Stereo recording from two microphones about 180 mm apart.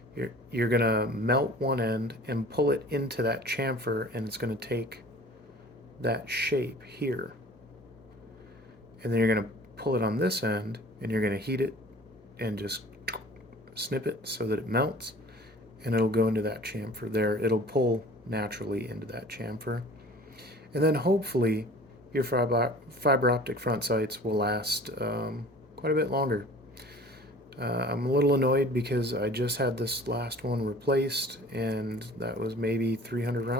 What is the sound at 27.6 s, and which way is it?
Speech, 65° right (ahead or behind).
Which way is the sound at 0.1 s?
65° right (ahead or behind).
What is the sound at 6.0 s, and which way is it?
Speech, 65° right (ahead or behind).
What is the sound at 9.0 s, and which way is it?
Speech, 65° right (ahead or behind).